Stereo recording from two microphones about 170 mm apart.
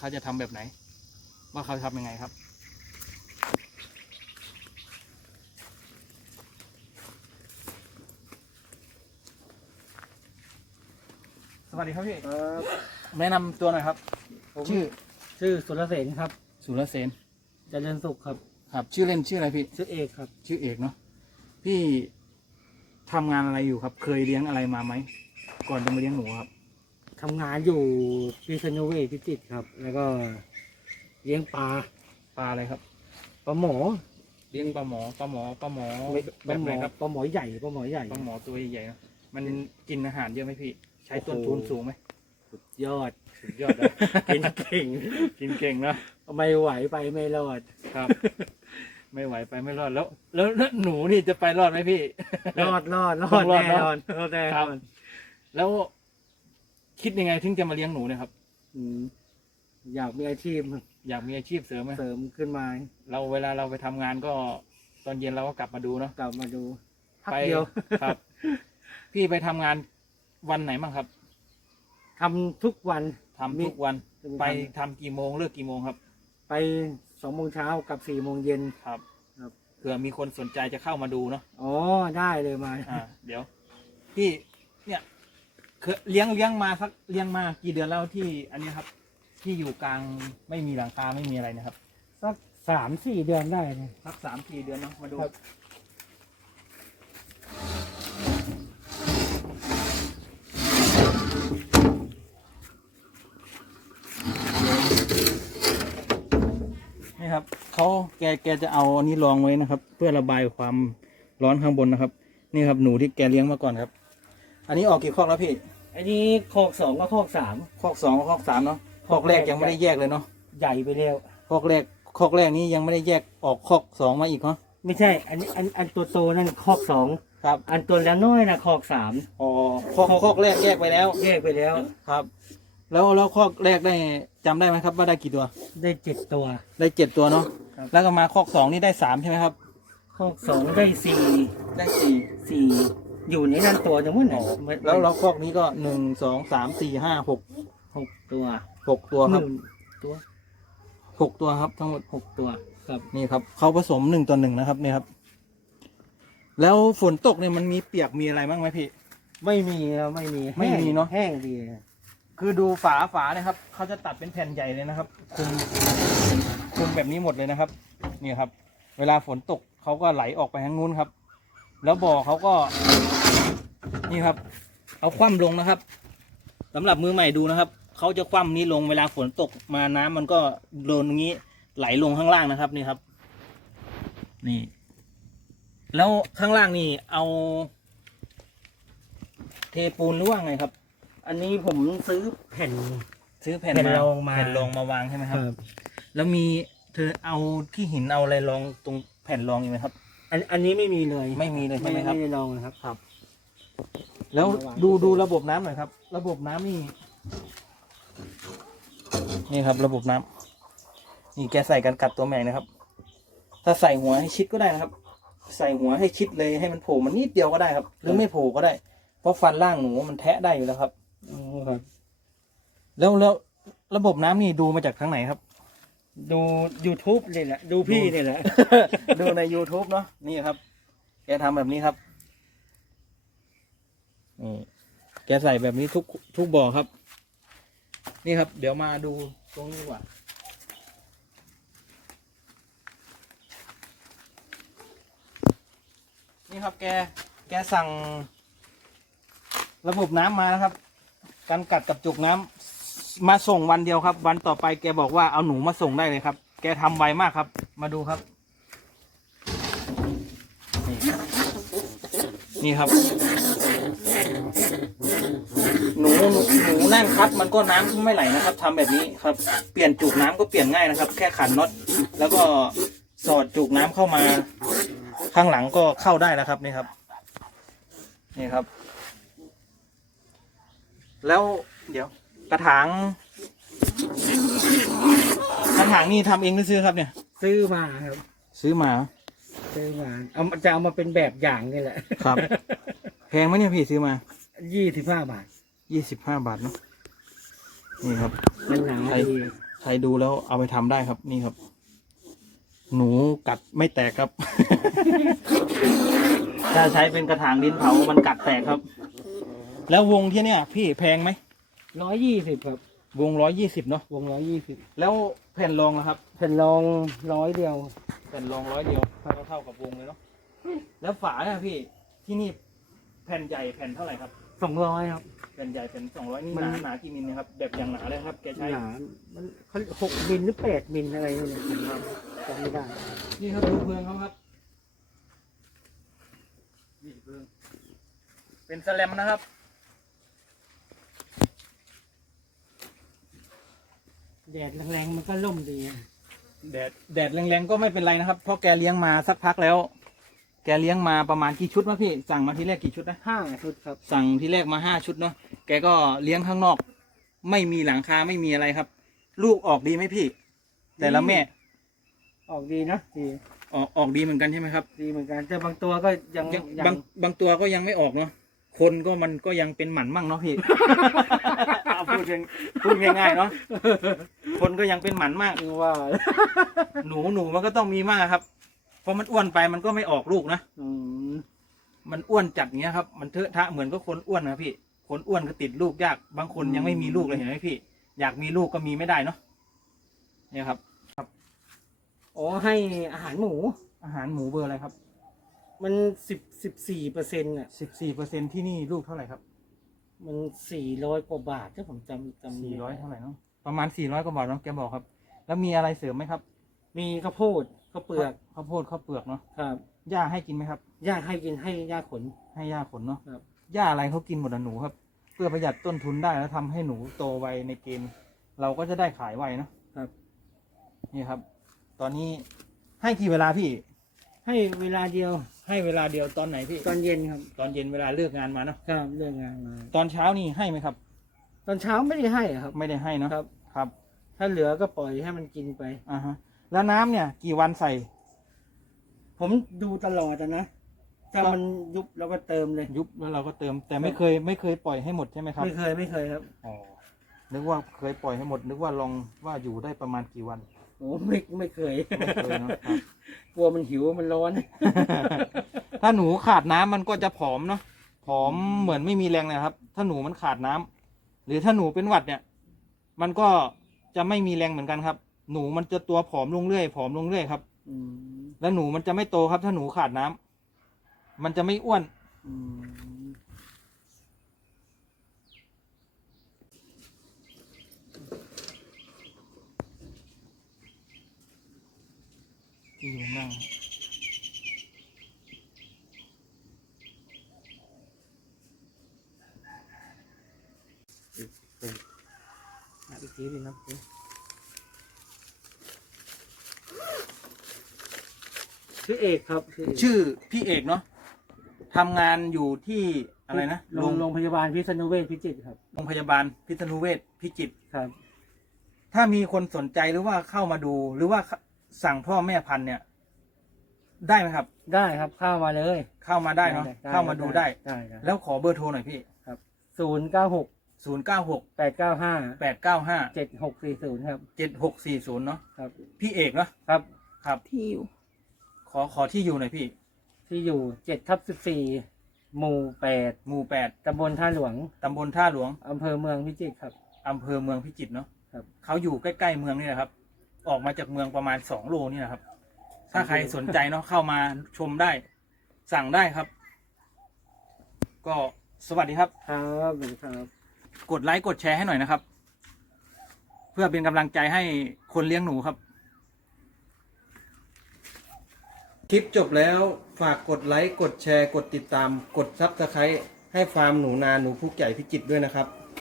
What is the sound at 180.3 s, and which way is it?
Speech, 50° left (ahead or behind).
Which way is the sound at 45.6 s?
10° right (ahead or behind).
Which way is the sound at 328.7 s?
Centre (ahead or behind).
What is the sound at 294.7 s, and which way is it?
Speech, 70° right (ahead or behind).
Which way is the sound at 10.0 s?
10° left (ahead or behind).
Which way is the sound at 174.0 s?
50° left (ahead or behind).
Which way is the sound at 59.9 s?
5° left (ahead or behind).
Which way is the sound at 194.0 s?
40° left (ahead or behind).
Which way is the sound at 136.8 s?
35° left (ahead or behind).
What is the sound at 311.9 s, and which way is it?
Speech, 40° right (ahead or behind).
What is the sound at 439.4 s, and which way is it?
Speech, 30° right (ahead or behind).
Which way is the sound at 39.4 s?
Centre (ahead or behind).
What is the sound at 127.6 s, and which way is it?
Speech, 55° left (ahead or behind).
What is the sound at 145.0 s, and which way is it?
A man's voice, 25° left (ahead or behind).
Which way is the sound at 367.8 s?
65° right (ahead or behind).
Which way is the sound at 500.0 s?
15° right (ahead or behind).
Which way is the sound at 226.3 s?
55° left (ahead or behind).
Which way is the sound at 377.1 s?
15° right (ahead or behind).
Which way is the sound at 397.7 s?
20° right (ahead or behind).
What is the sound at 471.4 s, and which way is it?
A man's voice, centre (ahead or behind).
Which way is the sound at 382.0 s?
15° right (ahead or behind).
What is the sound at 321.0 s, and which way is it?
Speech, 10° left (ahead or behind).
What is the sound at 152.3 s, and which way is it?
Speech, 65° left (ahead or behind).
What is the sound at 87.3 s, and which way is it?
Speech, 15° right (ahead or behind).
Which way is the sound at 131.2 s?
55° left (ahead or behind).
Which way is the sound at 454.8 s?
10° right (ahead or behind).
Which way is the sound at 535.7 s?
15° left (ahead or behind).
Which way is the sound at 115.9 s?
50° left (ahead or behind).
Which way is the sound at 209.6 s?
35° right (ahead or behind).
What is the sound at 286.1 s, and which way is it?
Speech, 40° left (ahead or behind).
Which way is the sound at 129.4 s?
35° left (ahead or behind).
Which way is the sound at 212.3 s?
10° right (ahead or behind).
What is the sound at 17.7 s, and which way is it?
Speech, 10° left (ahead or behind).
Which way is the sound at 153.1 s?
35° left (ahead or behind).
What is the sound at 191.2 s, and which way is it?
Speech, 25° left (ahead or behind).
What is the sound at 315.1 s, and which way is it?
Speech, 55° left (ahead or behind).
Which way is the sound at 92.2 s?
30° left (ahead or behind).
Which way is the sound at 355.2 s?
65° right (ahead or behind).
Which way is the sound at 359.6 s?
20° right (ahead or behind).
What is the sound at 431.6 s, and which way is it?
Speech, centre (ahead or behind).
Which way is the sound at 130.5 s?
40° left (ahead or behind).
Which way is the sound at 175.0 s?
60° left (ahead or behind).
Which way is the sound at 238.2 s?
55° right (ahead or behind).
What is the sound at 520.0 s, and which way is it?
Speech, 10° left (ahead or behind).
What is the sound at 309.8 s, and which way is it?
Speech, 45° left (ahead or behind).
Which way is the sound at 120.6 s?
50° left (ahead or behind).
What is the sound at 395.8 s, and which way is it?
Speech, centre (ahead or behind).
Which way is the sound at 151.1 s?
30° left (ahead or behind).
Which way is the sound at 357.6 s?
90° right.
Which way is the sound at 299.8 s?
35° left (ahead or behind).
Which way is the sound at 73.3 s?
10° right (ahead or behind).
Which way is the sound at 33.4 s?
5° left (ahead or behind).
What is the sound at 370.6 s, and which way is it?
Speech, 15° left (ahead or behind).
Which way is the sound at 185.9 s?
15° left (ahead or behind).